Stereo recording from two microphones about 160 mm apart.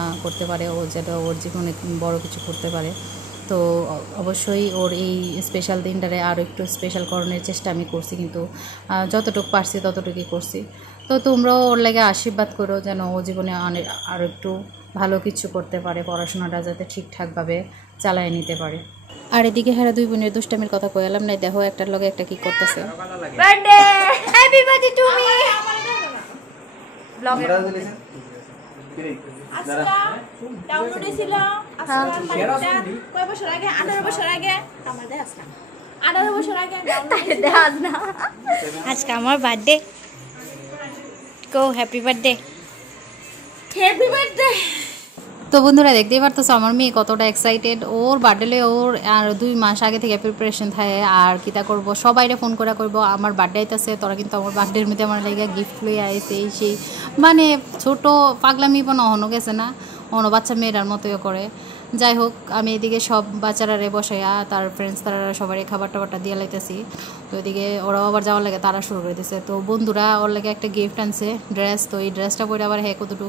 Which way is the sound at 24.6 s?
35° left (ahead or behind).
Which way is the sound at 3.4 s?
30° right (ahead or behind).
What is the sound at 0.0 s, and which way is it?
Speech, 30° right (ahead or behind).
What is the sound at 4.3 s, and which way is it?
A woman's voice, 30° right (ahead or behind).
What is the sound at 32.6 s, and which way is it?
A woman's voice, 65° left (ahead or behind).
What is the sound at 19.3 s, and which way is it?
A woman's voice, 40° right (ahead or behind).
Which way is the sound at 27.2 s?
10° left (ahead or behind).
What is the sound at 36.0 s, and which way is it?
A woman's voice, 35° left (ahead or behind).